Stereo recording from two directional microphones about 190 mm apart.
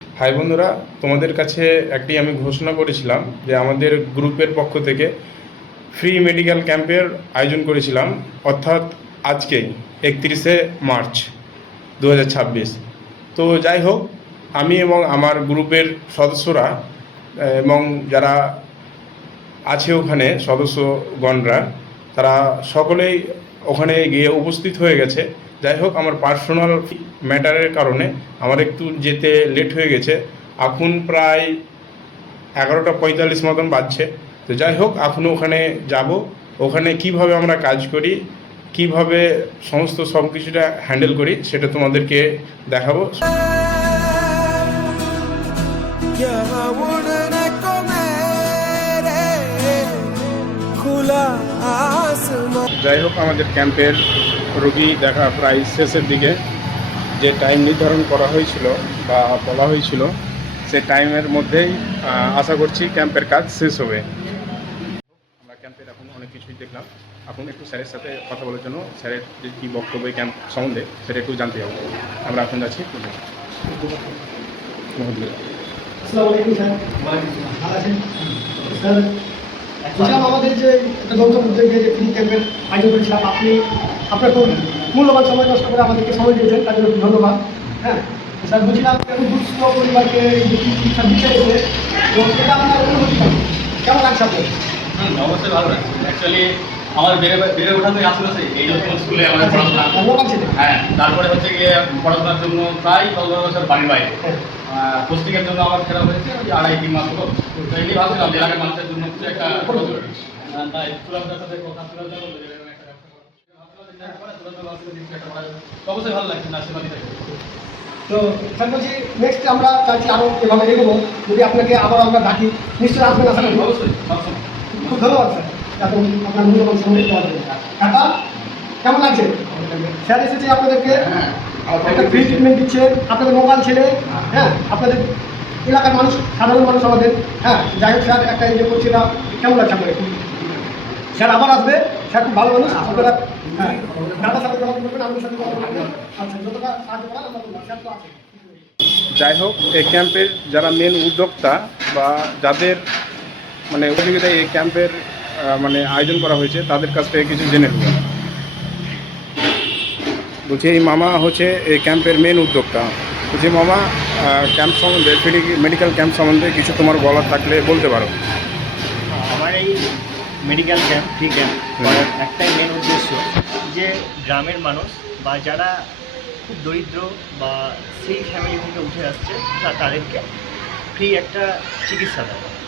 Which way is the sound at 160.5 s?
10° right (ahead or behind).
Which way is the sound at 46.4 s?
Centre (ahead or behind).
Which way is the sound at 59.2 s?
25° right (ahead or behind).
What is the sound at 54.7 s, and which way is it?
Speech, 25° right (ahead or behind).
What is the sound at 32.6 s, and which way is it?
A man's voice, 10° right (ahead or behind).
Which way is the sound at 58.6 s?
10° right (ahead or behind).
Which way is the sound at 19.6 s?
10° right (ahead or behind).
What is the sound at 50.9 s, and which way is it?
Music, centre (ahead or behind).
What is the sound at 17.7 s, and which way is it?
A man's voice, 10° right (ahead or behind).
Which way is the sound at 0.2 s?
10° right (ahead or behind).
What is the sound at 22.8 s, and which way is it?
A man's voice, 10° right (ahead or behind).